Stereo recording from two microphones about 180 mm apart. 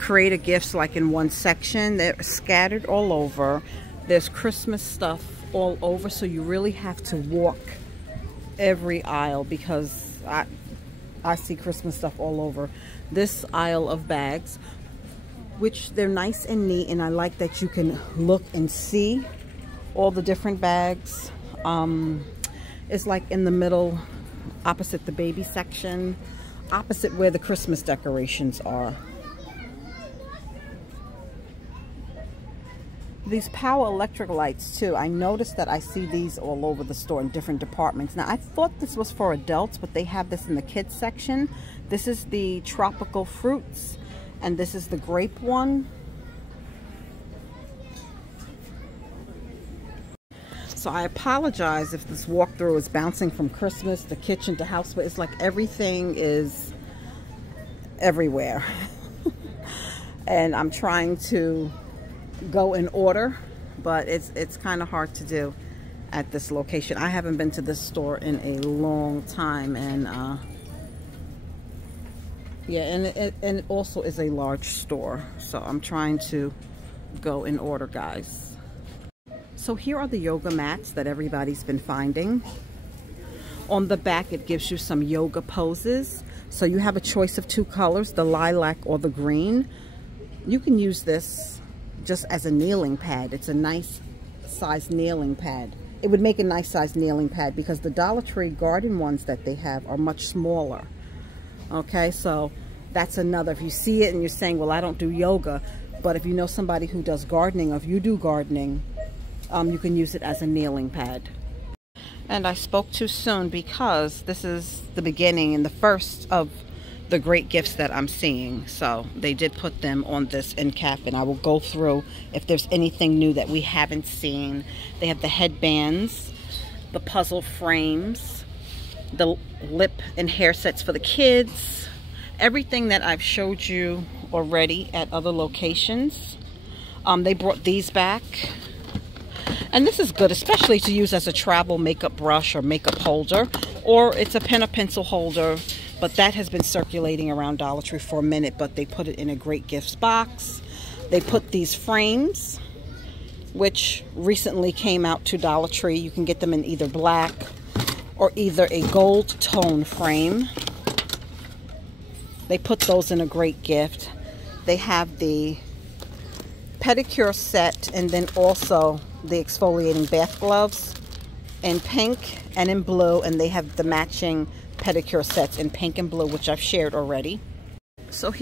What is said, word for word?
creative gifts like in one section. They're scattered all over. There's Christmas stuff all over, so you really have to walk every aisle because I, I see Christmas stuff all over. This aisle of bags, which they're nice and neat, and I like that you can look and see all the different bags. Um, it's like in the middle, opposite the baby section, opposite where the Christmas decorations are. These Power electric lights too, I noticed that I see these all over the store in different departments. Now I thought this was for adults, but they have this in the kids section. This is the tropical fruits, and this is the grape one. So I apologize if this walkthrough is bouncing from Christmas to kitchen to house, but it's like everything is everywhere. And I'm trying to go in order, but it's it's kind of hard to do at this location. I haven't been to this store in a long time, and uh, yeah, and it, and it also is a large store, so I'm trying to go in order, guys. So here are the yoga mats that everybody's been finding. On the back, it gives you some yoga poses. So you have a choice of two colors, the lilac or the green. You can use this just as a kneeling pad. It's a nice size kneeling pad. It would make a nice size kneeling pad because the Dollar Tree garden ones that they have are much smaller. Okay, so that's another. If you see it and you're saying, well, I don't do yoga, but if you know somebody who does gardening, or if you do gardening, um, you can use it as a kneeling pad. And I spoke too soon because this is the beginning and the first of the great gifts that I'm seeing. So they did put them on this end cap, and I will go through if there's anything new that we haven't seen. They have the headbands, the puzzle frames, the lip and hair sets for the kids, everything that I've showed you already at other locations. Um, they brought these back. And this is good, especially to use as a travel makeup brush or makeup holder, or it's a pen or pencil holder, but that has been circulating around Dollar Tree for a minute, but they put it in a great gifts box. They put these frames, which recently came out to Dollar Tree. You can get them in either black or either a gold tone frame. They put those in a great gift. They have the pedicure set, and then also the exfoliating bath gloves in pink and in blue, and they have the matching pedicure sets in pink and blue, which I've shared already. So here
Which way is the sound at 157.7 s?
5° right (ahead or behind).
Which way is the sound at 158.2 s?
15° left (ahead or behind).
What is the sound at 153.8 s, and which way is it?
A woman's voice, 5° left (ahead or behind).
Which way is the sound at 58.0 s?
15° left (ahead or behind).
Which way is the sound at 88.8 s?
25° right (ahead or behind).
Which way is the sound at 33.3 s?
10° left (ahead or behind).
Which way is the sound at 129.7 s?
15° left (ahead or behind).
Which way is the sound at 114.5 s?
20° left (ahead or behind).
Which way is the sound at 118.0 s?
15° left (ahead or behind).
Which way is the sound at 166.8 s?
10° left (ahead or behind).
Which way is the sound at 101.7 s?
20° right (ahead or behind).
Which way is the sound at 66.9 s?
5° left (ahead or behind).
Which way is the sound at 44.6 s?
5° left (ahead or behind).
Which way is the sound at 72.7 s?
30° left (ahead or behind).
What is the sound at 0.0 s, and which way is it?
A woman's voice, 10° left (ahead or behind).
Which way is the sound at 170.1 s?
5° left (ahead or behind).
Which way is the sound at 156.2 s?
10° left (ahead or behind).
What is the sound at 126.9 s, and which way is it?
Speech, 10° left (ahead or behind).